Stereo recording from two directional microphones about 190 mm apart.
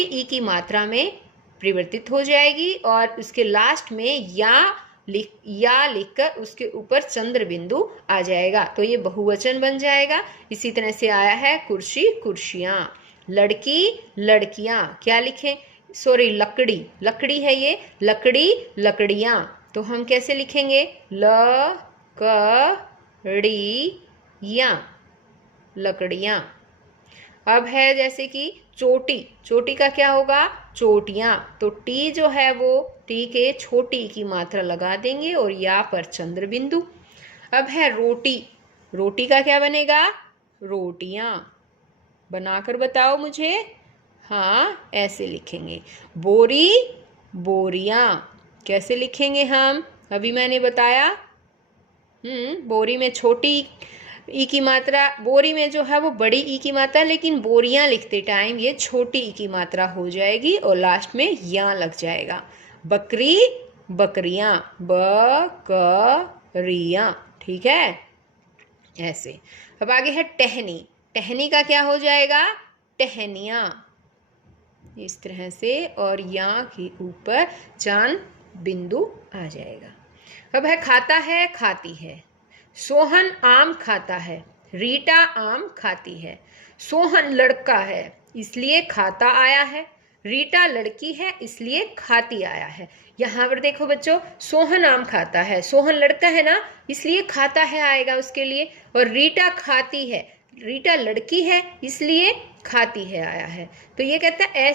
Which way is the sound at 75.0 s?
40° right (ahead or behind).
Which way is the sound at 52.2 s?
30° right (ahead or behind).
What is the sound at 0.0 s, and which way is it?
A woman's voice, 40° right (ahead or behind).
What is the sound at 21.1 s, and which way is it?
A woman's voice, 40° right (ahead or behind).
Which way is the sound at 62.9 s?
40° right (ahead or behind).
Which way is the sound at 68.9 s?
45° right (ahead or behind).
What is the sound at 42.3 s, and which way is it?
Speech, 35° right (ahead or behind).